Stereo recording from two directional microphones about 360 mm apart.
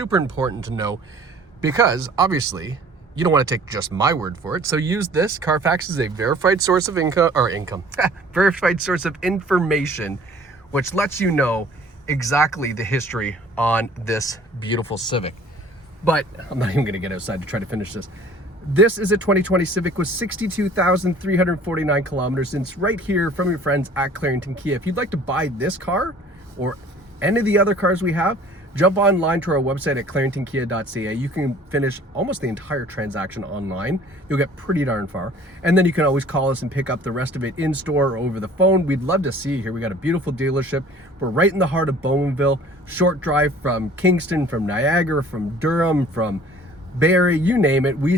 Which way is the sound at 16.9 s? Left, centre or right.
Right.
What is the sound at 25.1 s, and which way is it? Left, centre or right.
Speech, right.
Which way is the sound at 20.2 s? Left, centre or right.
Right.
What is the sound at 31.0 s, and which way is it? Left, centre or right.
A man's voice, centre.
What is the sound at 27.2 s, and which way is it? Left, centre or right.
A man's voice, centre.